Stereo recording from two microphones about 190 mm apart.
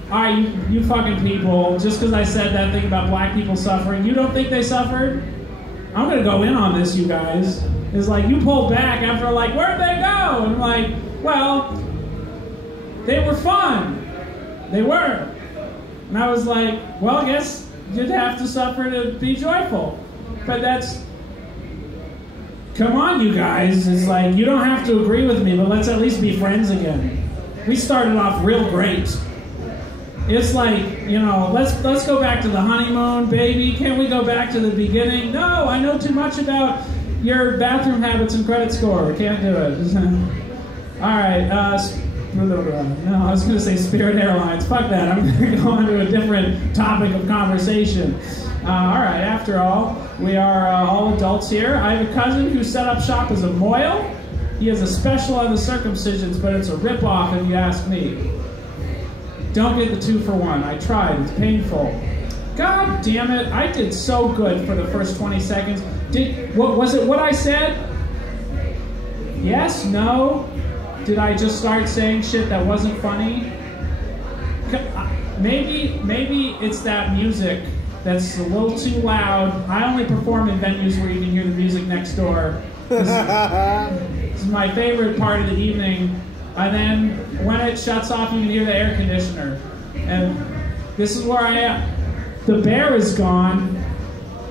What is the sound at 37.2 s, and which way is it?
A man's voice, 20° left (ahead or behind).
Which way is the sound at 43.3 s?
20° left (ahead or behind).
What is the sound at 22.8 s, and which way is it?
Speech, 20° left (ahead or behind).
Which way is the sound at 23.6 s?
15° left (ahead or behind).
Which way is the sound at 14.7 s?
20° left (ahead or behind).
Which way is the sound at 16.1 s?
20° left (ahead or behind).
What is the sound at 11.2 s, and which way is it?
Speech, 15° left (ahead or behind).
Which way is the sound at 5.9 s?
20° left (ahead or behind).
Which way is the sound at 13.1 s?
20° left (ahead or behind).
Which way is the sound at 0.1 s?
20° left (ahead or behind).